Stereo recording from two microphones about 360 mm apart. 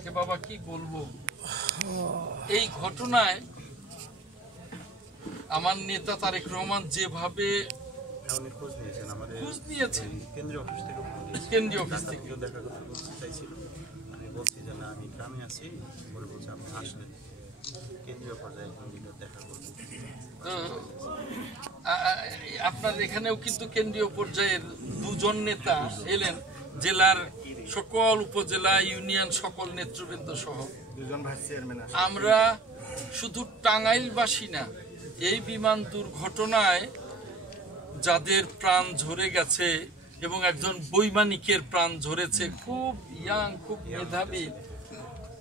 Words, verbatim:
বাবা কি বলবো, এই ঘটনায় আমার নেতা তারেক রহমান যেভাবে খোঁজ নিয়েছেন কেন্দ্রীয় অফিস থেকে কেন্দ্রীয় অফিস থেকে দেখা করতে চাইছিল, আমি বলছি যে না আমি গ্রামে আছি, বলে বলছে আপনি আসলে কেন্দ্রীয় পর্যায়ে দেখা করবো। আপনার এখানেও কিন্তু কেন্দ্রীয় পর্যায়ের দুজন নেতা এলেন, জেলার সকল উপজেলা ইউনিয়ন সকল নেতৃবৃন্দ সহ। আমরা শুধু টাঙ্গাইলবাসী না, এই বিমান দুর্ঘটনায় যাদের প্রাণ ঝরে গেছে এবং একজন বৈমানিকের প্রাণ ঝরেছে, খুব ইয়াং খুব মেধাবী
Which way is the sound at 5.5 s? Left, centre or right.
Centre.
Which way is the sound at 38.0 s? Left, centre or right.
Centre.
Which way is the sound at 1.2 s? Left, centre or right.
Right.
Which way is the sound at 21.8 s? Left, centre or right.
Centre.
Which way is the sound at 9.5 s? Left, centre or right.
Centre.